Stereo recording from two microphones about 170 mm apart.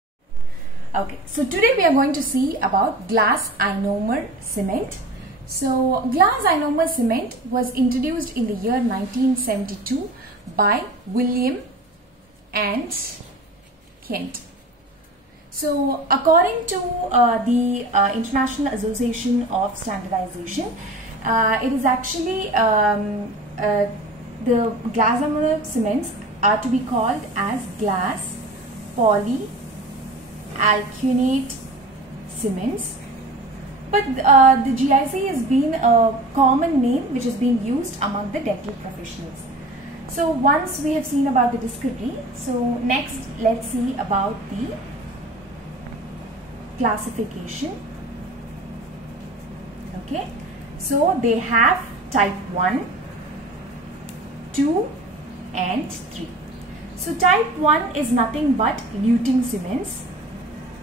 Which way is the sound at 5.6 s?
60° right (ahead or behind).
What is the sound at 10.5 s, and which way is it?
A woman's voice, 60° right (ahead or behind).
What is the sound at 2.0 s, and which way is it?
A woman's voice, 55° right (ahead or behind).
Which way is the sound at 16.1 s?
50° right (ahead or behind).